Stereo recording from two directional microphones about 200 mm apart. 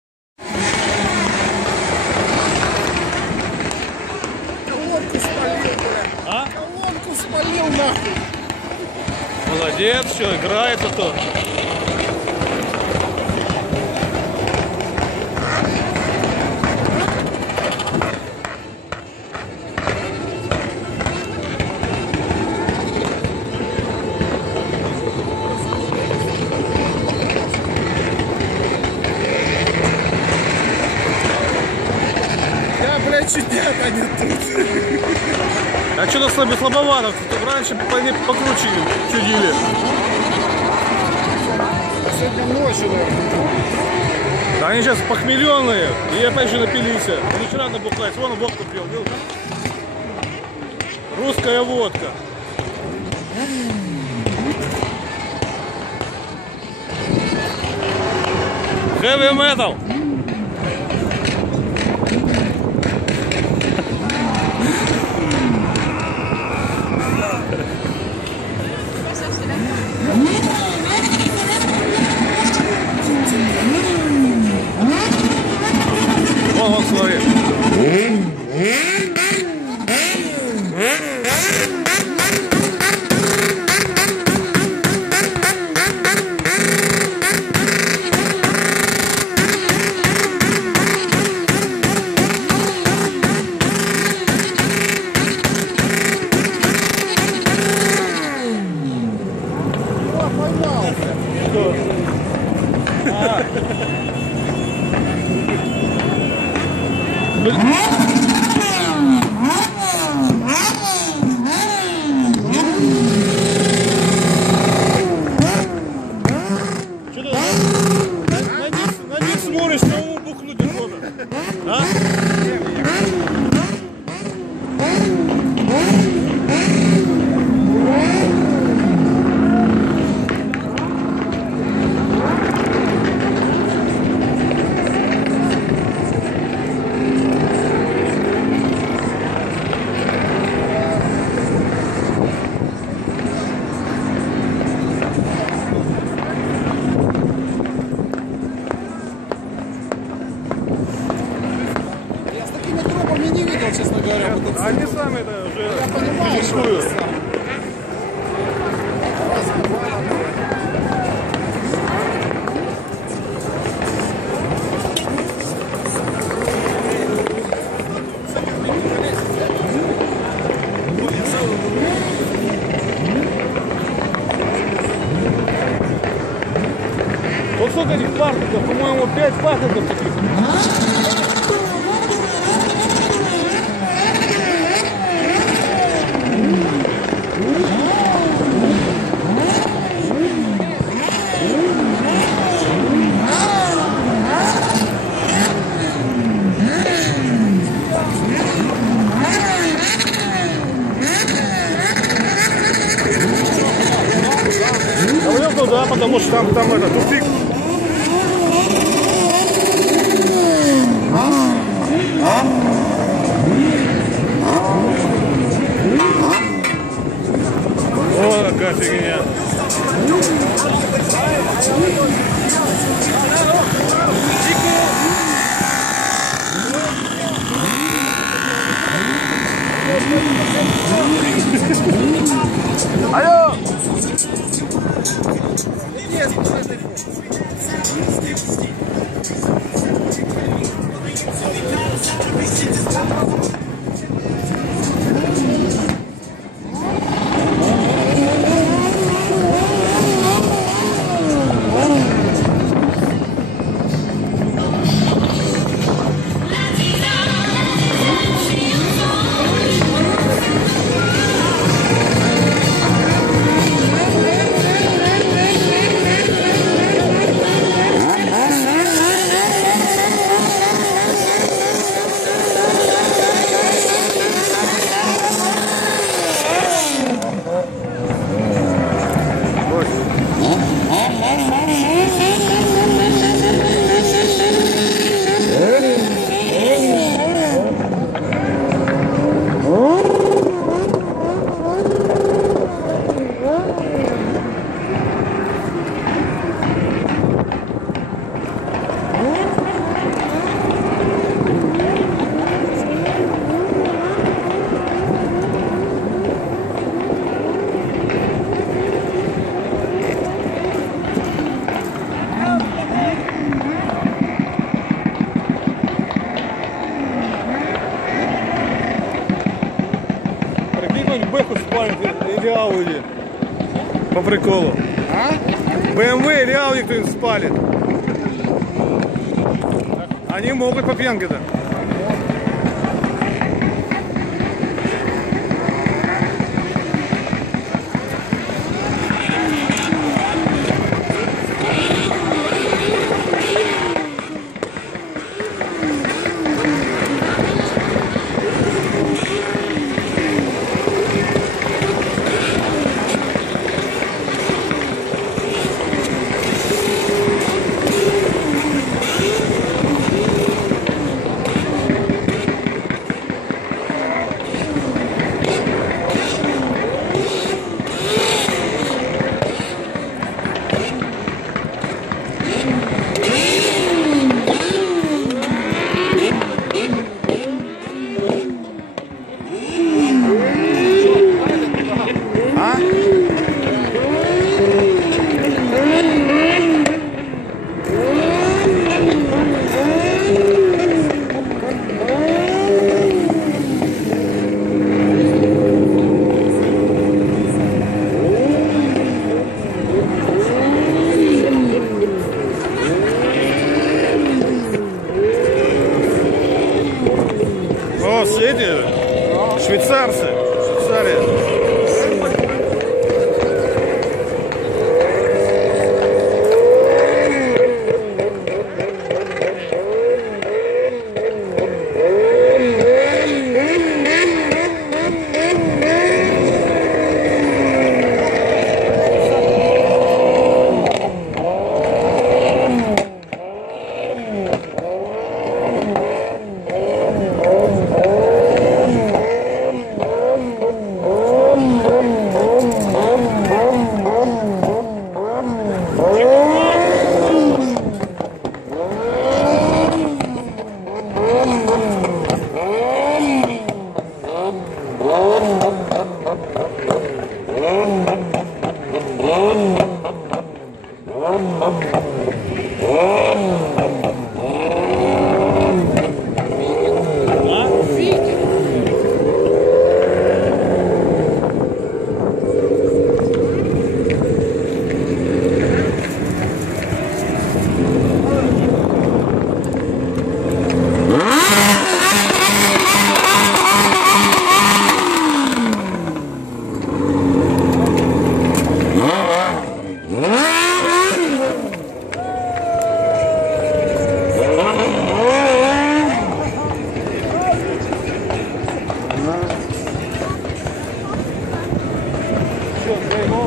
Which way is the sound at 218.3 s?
10° right (ahead or behind).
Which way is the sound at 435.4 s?
30° right (ahead or behind).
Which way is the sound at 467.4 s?
30° right (ahead or behind).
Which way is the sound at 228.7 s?
5° left (ahead or behind).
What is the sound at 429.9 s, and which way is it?
Vehicle, 30° right (ahead or behind).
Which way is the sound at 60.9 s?
50° right (ahead or behind).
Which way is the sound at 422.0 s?
55° right (ahead or behind).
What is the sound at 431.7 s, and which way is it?
Vehicle, 25° right (ahead or behind).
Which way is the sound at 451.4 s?
25° right (ahead or behind).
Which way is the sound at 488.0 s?
15° right (ahead or behind).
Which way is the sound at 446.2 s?
10° right (ahead or behind).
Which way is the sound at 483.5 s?
10° left (ahead or behind).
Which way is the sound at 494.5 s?
5° right (ahead or behind).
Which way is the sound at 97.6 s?
Centre (ahead or behind).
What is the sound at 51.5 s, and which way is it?
Speech, 25° right (ahead or behind).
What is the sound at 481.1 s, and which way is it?
Vehicle, 5° right (ahead or behind).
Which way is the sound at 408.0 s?
10° right (ahead or behind).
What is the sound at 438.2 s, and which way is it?
Vehicle, 30° right (ahead or behind).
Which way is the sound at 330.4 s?
10° right (ahead or behind).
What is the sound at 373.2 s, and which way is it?
Vehicle, 10° left (ahead or behind).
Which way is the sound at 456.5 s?
15° right (ahead or behind).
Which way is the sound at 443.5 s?
15° right (ahead or behind).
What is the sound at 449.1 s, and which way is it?
Vehicle, 25° right (ahead or behind).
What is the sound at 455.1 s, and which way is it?
Vehicle, 20° right (ahead or behind).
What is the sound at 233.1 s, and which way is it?
Vehicle, 20° right (ahead or behind).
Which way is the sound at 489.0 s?
Centre (ahead or behind).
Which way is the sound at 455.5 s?
20° right (ahead or behind).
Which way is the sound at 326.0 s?
10° right (ahead or behind).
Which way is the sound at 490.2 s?
15° left (ahead or behind).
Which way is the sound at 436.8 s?
45° right (ahead or behind).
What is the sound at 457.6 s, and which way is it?
Vehicle, 10° right (ahead or behind).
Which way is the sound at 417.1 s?
60° right (ahead or behind).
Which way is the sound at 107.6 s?
15° left (ahead or behind).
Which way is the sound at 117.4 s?
20° right (ahead or behind).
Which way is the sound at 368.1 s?
5° left (ahead or behind).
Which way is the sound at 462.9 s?
5° right (ahead or behind).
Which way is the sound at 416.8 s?
40° right (ahead or behind).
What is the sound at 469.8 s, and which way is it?
Vehicle, 15° left (ahead or behind).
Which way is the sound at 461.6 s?
5° right (ahead or behind).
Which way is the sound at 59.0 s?
Centre (ahead or behind).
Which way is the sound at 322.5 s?
10° right (ahead or behind).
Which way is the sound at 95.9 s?
Centre (ahead or behind).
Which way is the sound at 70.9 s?
30° left (ahead or behind).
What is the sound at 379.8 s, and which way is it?
Vehicle, 35° left (ahead or behind).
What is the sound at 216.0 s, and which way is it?
Music, 40° left (ahead or behind).